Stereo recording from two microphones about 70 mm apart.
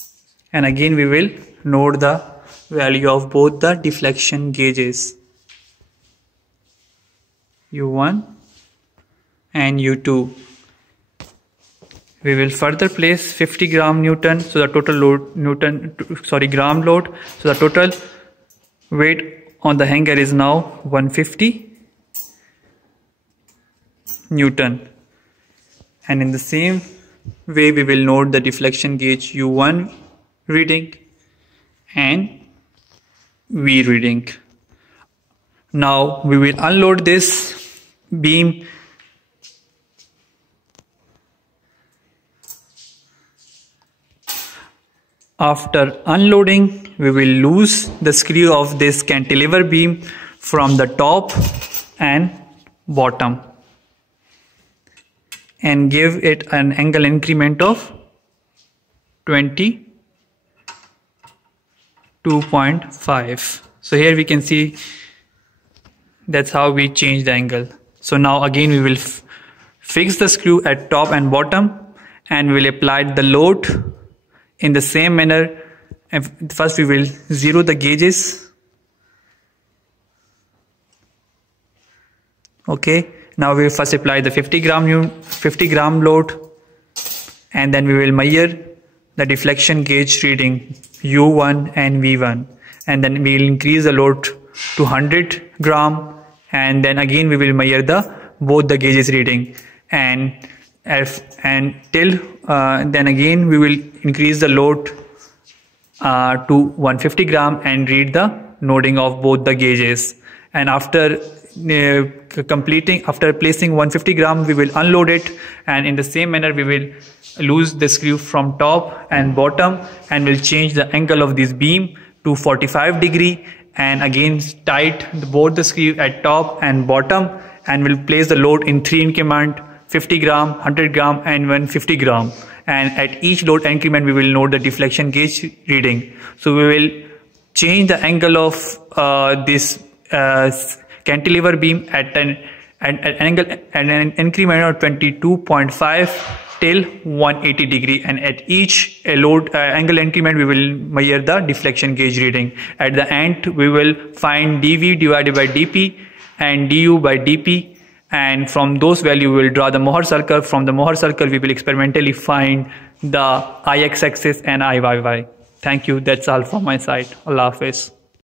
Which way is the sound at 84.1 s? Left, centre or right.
Right.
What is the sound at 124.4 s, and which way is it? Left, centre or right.
A man's voice, centre.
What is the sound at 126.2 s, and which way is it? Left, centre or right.
A man's voice, right.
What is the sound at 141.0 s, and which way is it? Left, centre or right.
A man's voice, right.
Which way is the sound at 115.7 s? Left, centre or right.
Centre.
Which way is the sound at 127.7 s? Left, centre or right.
Right.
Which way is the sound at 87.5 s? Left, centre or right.
Right.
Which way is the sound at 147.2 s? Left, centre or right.
Right.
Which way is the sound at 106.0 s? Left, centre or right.
Right.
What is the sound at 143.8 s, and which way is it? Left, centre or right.
A man's voice, right.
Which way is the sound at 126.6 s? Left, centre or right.
Right.